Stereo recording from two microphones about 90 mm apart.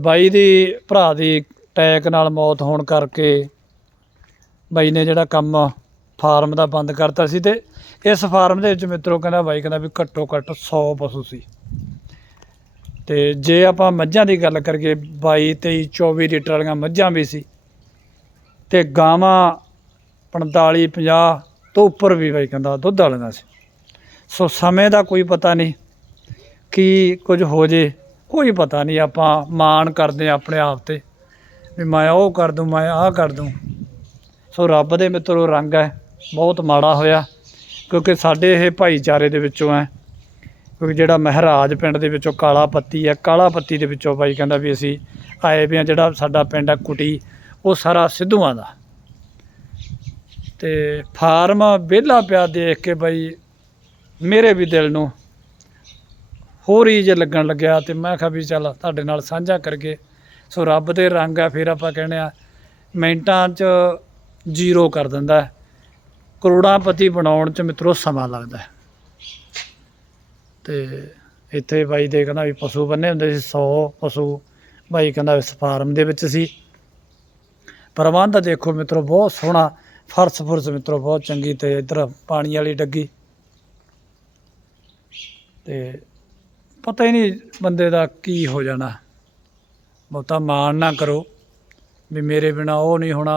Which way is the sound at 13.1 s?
30° left (ahead or behind).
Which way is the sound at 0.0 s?
15° left (ahead or behind).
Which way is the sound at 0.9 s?
35° left (ahead or behind).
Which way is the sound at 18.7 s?
25° left (ahead or behind).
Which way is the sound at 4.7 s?
40° left (ahead or behind).